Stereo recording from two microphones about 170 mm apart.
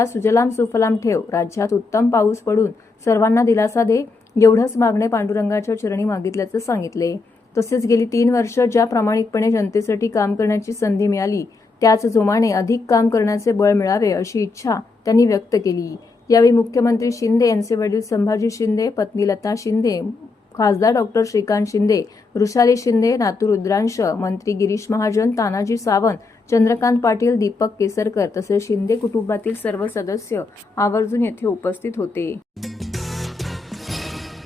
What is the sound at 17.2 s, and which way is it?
A woman's voice, 20° left (ahead or behind).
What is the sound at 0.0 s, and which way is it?
A woman's voice, 15° left (ahead or behind).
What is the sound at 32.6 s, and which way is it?
Music, centre (ahead or behind).